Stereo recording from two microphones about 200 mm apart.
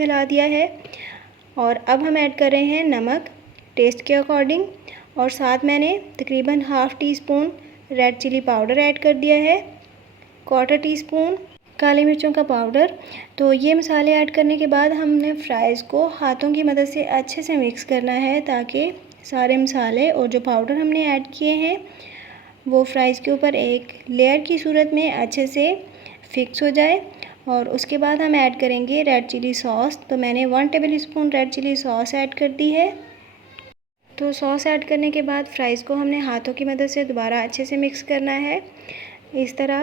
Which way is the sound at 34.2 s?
55° right (ahead or behind).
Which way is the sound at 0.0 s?
55° right (ahead or behind).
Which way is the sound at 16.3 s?
55° right (ahead or behind).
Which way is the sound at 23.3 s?
65° right (ahead or behind).